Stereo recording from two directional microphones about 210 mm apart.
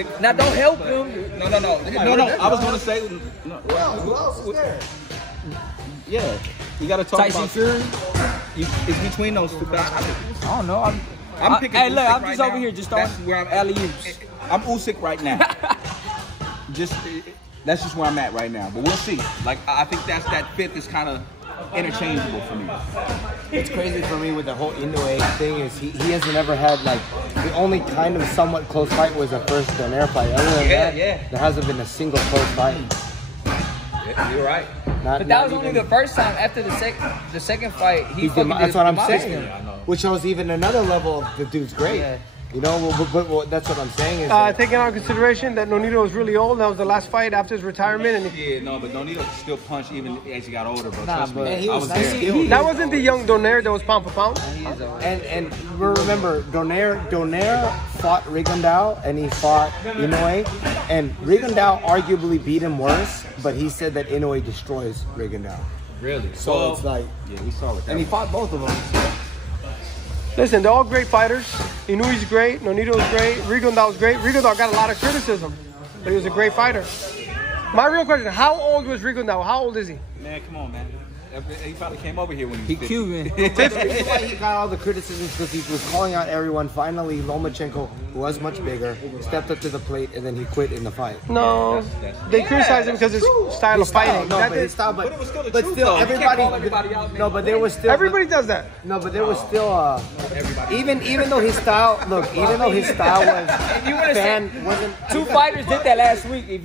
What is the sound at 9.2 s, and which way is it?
Speech, 50° left (ahead or behind).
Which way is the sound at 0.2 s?
50° left (ahead or behind).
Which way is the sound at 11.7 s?
30° left (ahead or behind).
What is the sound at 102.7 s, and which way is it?
Speech, 50° left (ahead or behind).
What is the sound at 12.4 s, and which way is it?
Speech, 50° left (ahead or behind).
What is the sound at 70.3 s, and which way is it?
Speech, 5° left (ahead or behind).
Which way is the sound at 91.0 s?
5° left (ahead or behind).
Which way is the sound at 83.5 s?
Centre (ahead or behind).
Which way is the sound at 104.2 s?
5° left (ahead or behind).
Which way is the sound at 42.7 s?
25° left (ahead or behind).